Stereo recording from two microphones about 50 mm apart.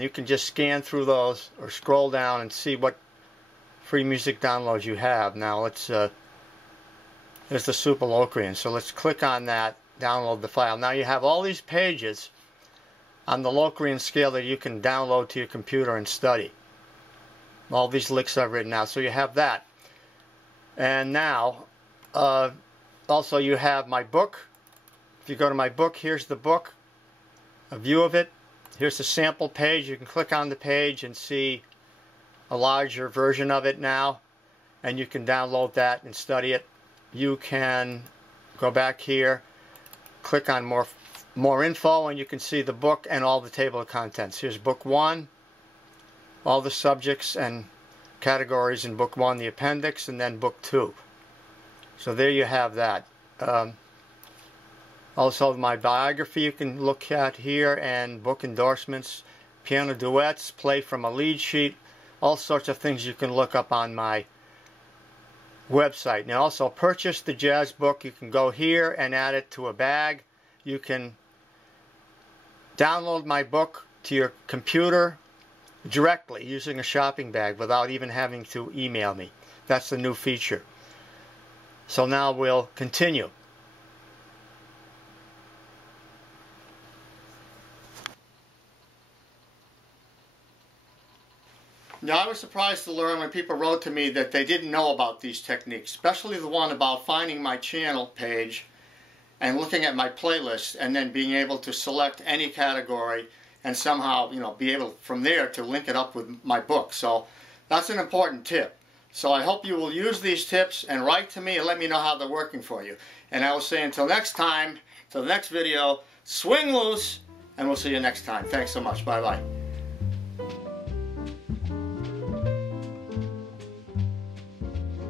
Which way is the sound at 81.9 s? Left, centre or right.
Centre.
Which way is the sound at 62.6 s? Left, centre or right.
Centre.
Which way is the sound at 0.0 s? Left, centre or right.
Centre.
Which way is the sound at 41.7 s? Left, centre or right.
Centre.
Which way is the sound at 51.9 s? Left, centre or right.
Centre.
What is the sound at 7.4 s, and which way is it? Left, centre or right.
Speech, centre.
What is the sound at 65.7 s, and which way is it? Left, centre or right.
Speech, centre.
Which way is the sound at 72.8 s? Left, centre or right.
Centre.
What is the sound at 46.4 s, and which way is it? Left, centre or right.
Speech, centre.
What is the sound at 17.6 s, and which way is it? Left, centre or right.
Speech, centre.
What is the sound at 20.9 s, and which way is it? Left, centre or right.
Speech, centre.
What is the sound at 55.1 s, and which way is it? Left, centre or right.
Speech, centre.